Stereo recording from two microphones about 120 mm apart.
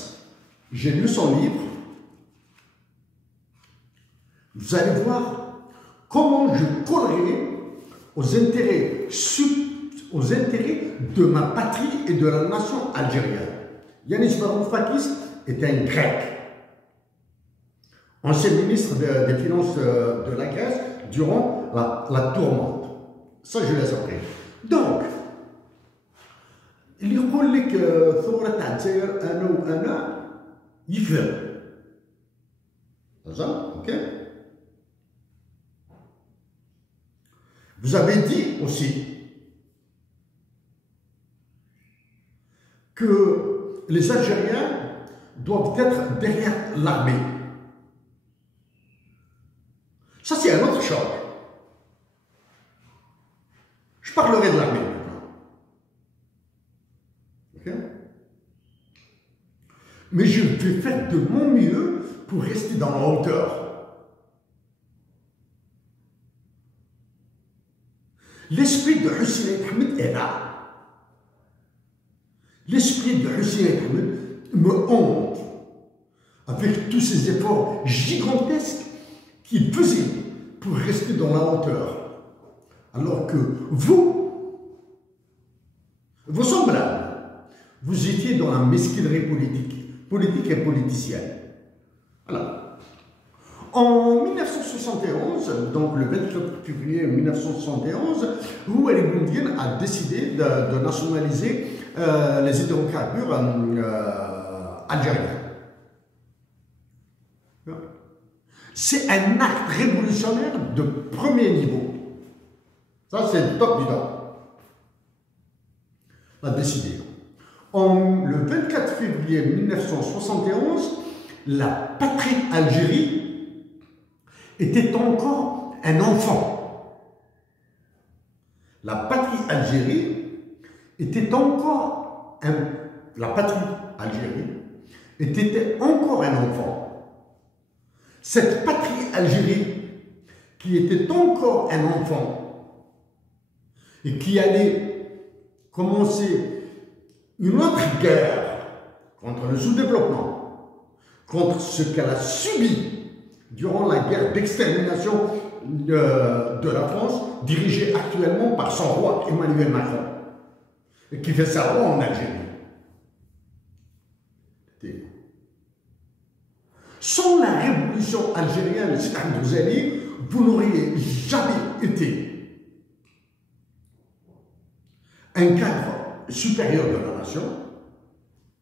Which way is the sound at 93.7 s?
5° left (ahead or behind).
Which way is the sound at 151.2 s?
5° left (ahead or behind).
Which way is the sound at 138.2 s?
5° left (ahead or behind).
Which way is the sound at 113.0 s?
10° left (ahead or behind).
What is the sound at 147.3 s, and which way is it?
Speech, 5° left (ahead or behind).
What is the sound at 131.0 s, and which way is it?
A man's voice, 5° left (ahead or behind).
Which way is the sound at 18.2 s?
10° left (ahead or behind).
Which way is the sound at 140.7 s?
5° left (ahead or behind).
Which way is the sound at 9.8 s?
5° left (ahead or behind).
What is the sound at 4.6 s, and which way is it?
A man's voice, 5° left (ahead or behind).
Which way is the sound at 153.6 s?
5° left (ahead or behind).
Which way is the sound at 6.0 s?
5° left (ahead or behind).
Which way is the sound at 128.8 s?
10° left (ahead or behind).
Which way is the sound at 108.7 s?
5° left (ahead or behind).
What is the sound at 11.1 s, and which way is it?
A man's voice, 5° left (ahead or behind).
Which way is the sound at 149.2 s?
10° left (ahead or behind).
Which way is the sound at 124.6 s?
5° left (ahead or behind).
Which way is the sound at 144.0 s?
5° left (ahead or behind).